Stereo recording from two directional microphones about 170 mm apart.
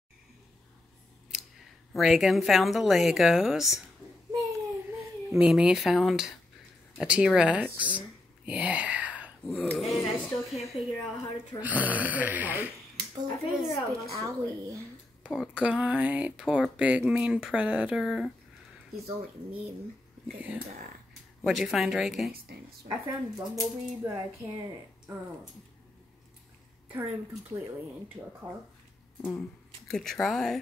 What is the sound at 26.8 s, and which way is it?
A woman's voice, 10° right (ahead or behind).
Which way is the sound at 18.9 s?
35° right (ahead or behind).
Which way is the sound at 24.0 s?
10° right (ahead or behind).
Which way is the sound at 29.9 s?
Centre (ahead or behind).